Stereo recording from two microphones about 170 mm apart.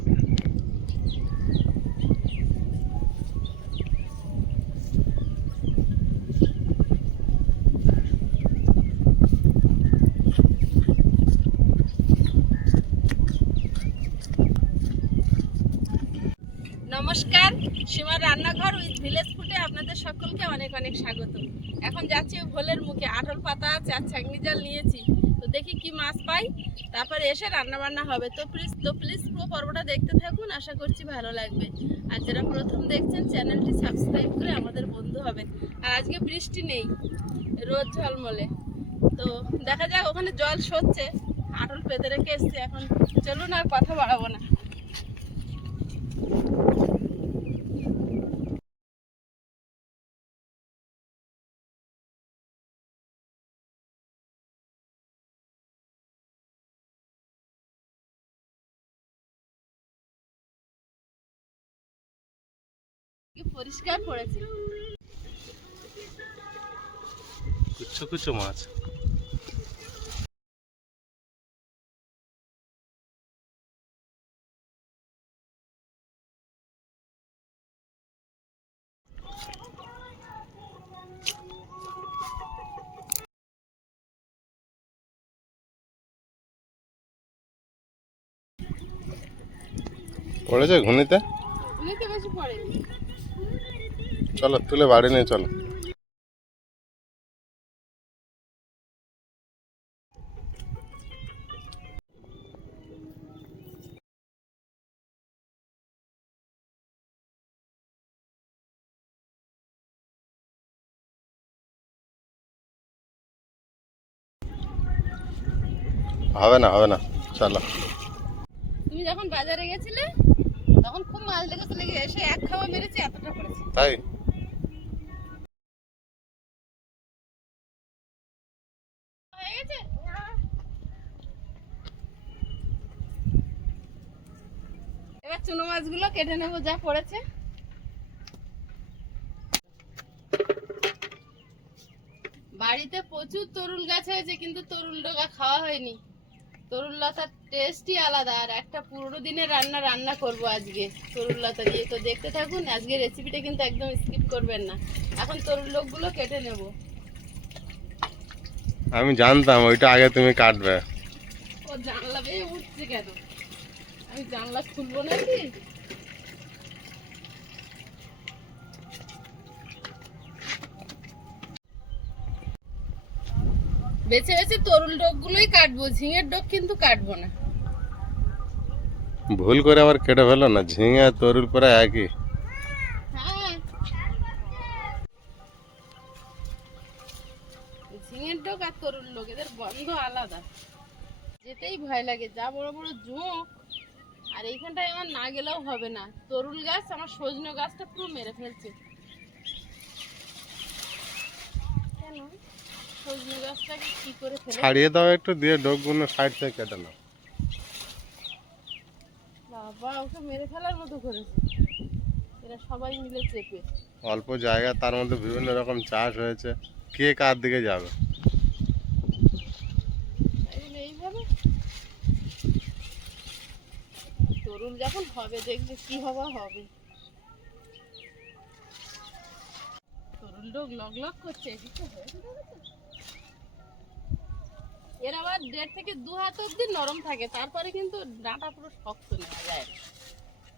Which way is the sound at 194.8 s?
Centre (ahead or behind).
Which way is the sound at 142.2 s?
60° right (ahead or behind).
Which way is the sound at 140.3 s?
60° right (ahead or behind).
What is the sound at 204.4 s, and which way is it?
Speech, 10° right (ahead or behind).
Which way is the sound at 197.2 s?
Centre (ahead or behind).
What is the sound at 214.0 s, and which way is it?
Speech, 5° left (ahead or behind).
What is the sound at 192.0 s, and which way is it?
Speech, 10° left (ahead or behind).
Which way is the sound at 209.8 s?
15° left (ahead or behind).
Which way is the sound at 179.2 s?
Centre (ahead or behind).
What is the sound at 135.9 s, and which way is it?
Speech, 45° right (ahead or behind).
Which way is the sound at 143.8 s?
60° right (ahead or behind).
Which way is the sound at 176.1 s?
60° right (ahead or behind).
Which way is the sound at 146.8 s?
55° right (ahead or behind).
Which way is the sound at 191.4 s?
25° right (ahead or behind).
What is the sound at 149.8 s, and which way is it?
Speech, 50° right (ahead or behind).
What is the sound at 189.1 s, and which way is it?
Speech, 15° right (ahead or behind).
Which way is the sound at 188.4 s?
15° right (ahead or behind).